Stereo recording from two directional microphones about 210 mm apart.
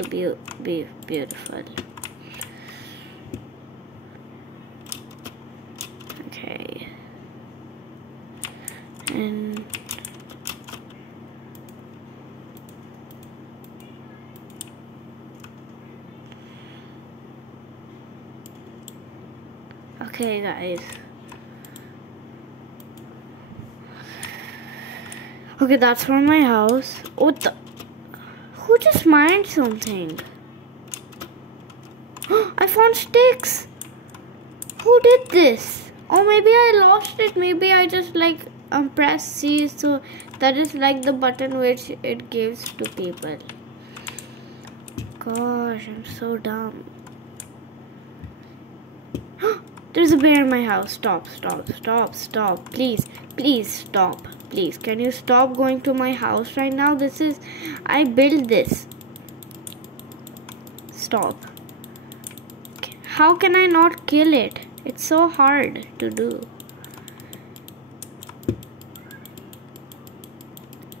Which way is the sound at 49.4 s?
55° right (ahead or behind).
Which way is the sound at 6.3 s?
55° right (ahead or behind).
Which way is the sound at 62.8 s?
50° right (ahead or behind).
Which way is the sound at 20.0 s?
55° right (ahead or behind).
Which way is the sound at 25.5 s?
55° right (ahead or behind).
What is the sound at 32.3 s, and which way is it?
Speech, 55° right (ahead or behind).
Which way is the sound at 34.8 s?
55° right (ahead or behind).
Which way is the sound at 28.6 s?
55° right (ahead or behind).